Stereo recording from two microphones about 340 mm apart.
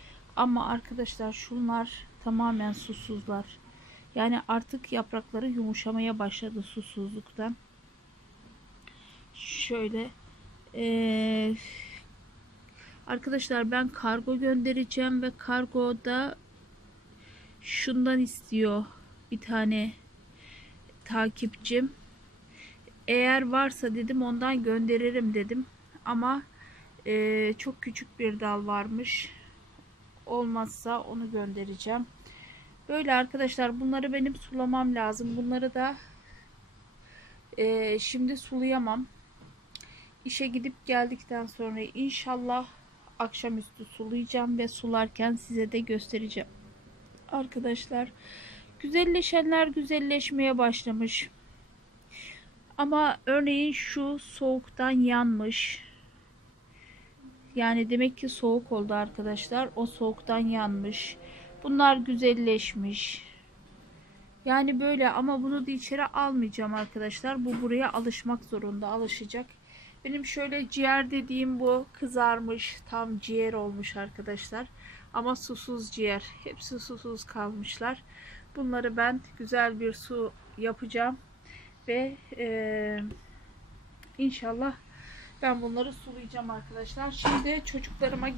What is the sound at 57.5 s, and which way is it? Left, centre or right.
Speech, centre.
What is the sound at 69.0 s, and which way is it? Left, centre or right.
Speech, right.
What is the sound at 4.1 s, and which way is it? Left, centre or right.
Speech, centre.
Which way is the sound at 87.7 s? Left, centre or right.
Right.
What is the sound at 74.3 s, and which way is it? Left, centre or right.
Speech, centre.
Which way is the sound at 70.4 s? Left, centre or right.
Centre.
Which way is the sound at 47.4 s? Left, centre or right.
Centre.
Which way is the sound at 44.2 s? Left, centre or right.
Centre.